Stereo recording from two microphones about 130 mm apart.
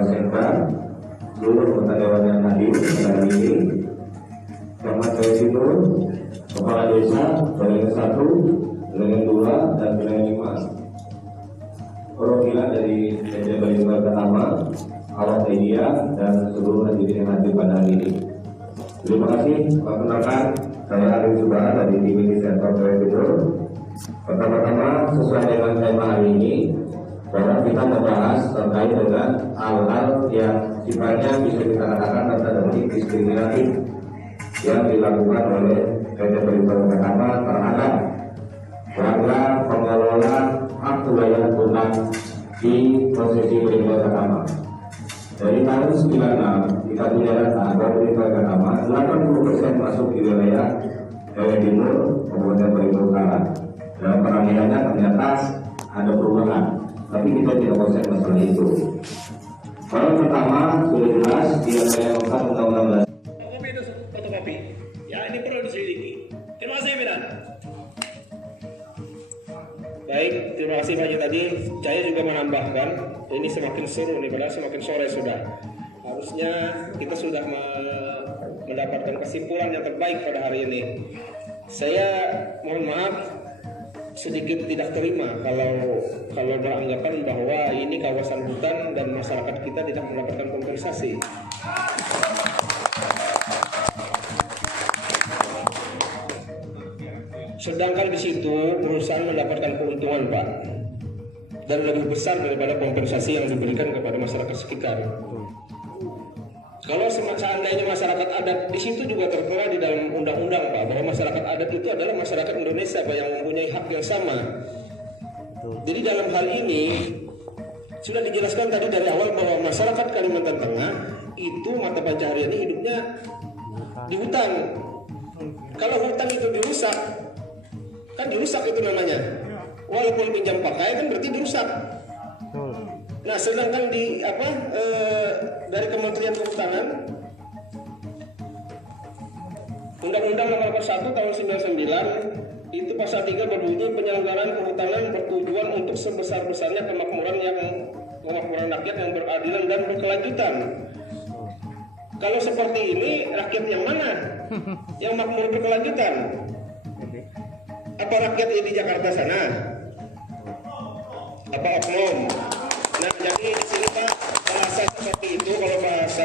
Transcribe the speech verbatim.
seluruh anggota dewan yang hadir pada ini, Camat Timur, Kepala Desa, Balengan satu, Balengan dua, dan Balengan lima. Perwakilan dari D P R Balengan pertama, awak media, dan seluruh hadirin yang hadir pada hari ini. Terima kasih. Perkenalkan, saya Arif Subara dari T V Center Timur. Pertama-tama, sesuai dengan tema hari ini, bahwa kita membahas terkait dengan hal-hal yang sifatnya bisa kita katakan tanda petik diskriminatif yang dilakukan oleh D P R Balengan pertama terhadap warga pengelola hak wilayah hutan di posisi Balengan pertama. Dari tahun sembilan puluh enam kita punya data bahwa Balengan pertama delapan puluh persen masuk di wilayah Jawa Timur, Kabupaten Balengan Utara. Dalam perangiannya ternyata ada perubahan, tapi kita tidak konsen masalah itu. Kalau pertama sudah jelas dia menyebutkan undang-undang belas. Kopi itu fotokopi, ya ini perlu diselidiki. Terima kasih Miran. Baik, terima kasih banyak tadi. Saya juga menambahkan, ini semakin seru nih, padahal semakin sore sudah. Harusnya kita sudah mendapatkan kesimpulan yang terbaik pada hari ini. Saya mohon maaf sedikit tidak terima kalau kalau beranggapan bahwa ini kawasan hutan dan masyarakat kita tidak mendapatkan kompensasi. Sedangkan di situ perusahaan mendapatkan keuntungan, Pak, dan lebih besar daripada kompensasi yang diberikan kepada masyarakat sekitar. Kalau seandainya masyarakat adat, di situ juga tertera di dalam undang-undang, Pak, bahwa masyarakat adat itu adalah masyarakat Indonesia, Pak, yang mempunyai hak yang sama. Jadi dalam hal ini sudah dijelaskan tadi dari awal bahwa masyarakat Kalimantan Tengah itu mata pencahariannya hidupnya di hutan. Kalau hutan itu dirusak, kan dirusak itu namanya. Walaupun pinjam pakai kan berarti dirusak. Nah, sedangkan di apa e, dari Kementerian Kehutanan Undang-Undang Nomor satu Tahun sembilan puluh sembilan itu pasal tiga berbunyi penyelenggaraan kehutanan bertujuan untuk sebesar-besarnya kemakmuran yang kemakmuran rakyat yang berkeadilan dan berkelanjutan. Kalau seperti ini rakyat yang mana yang makmur berkelanjutan? Apa rakyat yang di Jakarta sana? Apa oknum? Nah, jadi di sini Pak, bahasa seperti itu kalau bahasa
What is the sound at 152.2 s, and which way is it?
A man's voice, 50° right (ahead or behind).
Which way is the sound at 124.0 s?
45° right (ahead or behind).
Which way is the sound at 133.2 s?
45° right (ahead or behind).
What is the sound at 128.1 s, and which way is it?
Music, 45° right (ahead or behind).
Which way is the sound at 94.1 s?
15° left (ahead or behind).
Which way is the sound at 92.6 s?
25° left (ahead or behind).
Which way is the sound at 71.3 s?
60° right (ahead or behind).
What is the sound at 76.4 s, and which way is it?
A man's voice, 55° right (ahead or behind).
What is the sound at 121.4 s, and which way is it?
Music, 40° right (ahead or behind).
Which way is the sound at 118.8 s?
45° right (ahead or behind).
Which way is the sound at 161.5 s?
90° right.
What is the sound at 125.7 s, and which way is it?
Music, 45° right (ahead or behind).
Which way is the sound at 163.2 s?
90° right.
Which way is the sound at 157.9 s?
90° right.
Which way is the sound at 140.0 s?
50° right (ahead or behind).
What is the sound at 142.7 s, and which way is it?
A man's voice, 50° right (ahead or behind).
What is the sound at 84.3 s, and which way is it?
Speech, 50° right (ahead or behind).